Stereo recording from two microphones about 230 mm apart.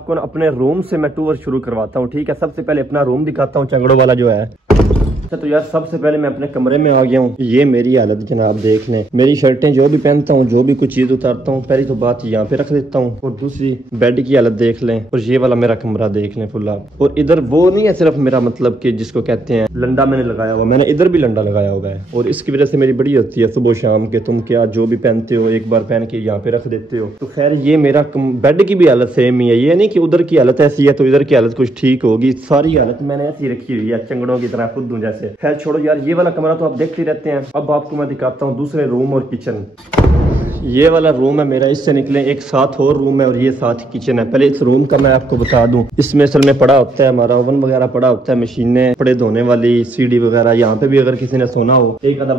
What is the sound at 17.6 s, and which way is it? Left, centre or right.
A man's voice, centre.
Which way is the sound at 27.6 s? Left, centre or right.
Centre.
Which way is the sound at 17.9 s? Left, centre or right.
Centre.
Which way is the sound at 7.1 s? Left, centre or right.
Centre.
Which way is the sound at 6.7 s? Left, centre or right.
Right.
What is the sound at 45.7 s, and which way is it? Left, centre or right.
A man's voice, centre.